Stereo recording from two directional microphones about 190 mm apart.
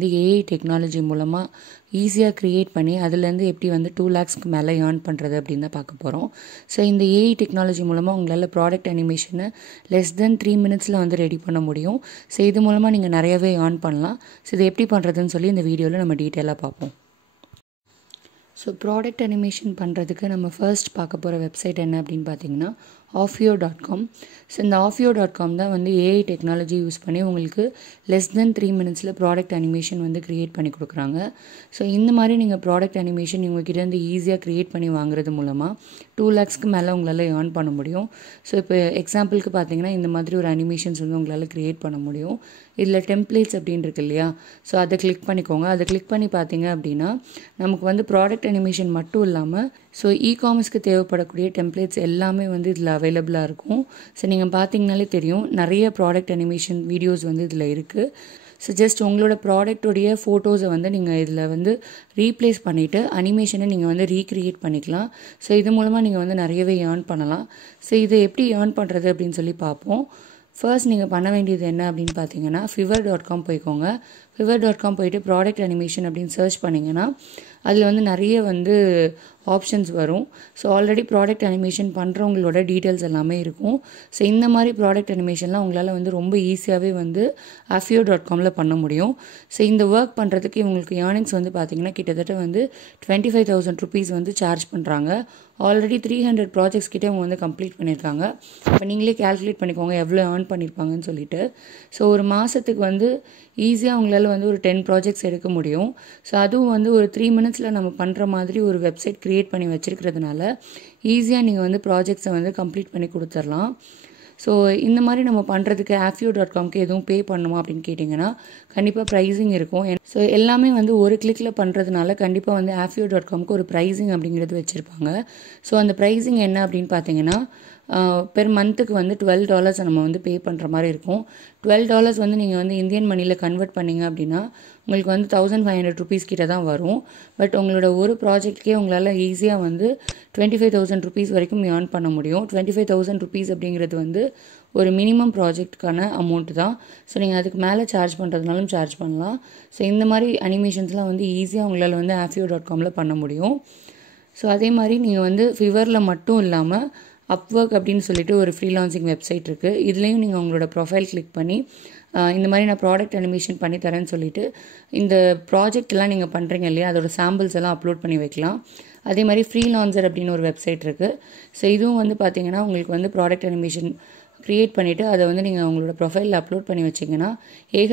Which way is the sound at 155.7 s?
45° right (ahead or behind).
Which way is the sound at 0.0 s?
50° right (ahead or behind).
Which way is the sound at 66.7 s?
45° right (ahead or behind).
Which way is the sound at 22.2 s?
50° right (ahead or behind).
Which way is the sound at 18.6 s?
45° right (ahead or behind).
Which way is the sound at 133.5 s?
45° right (ahead or behind).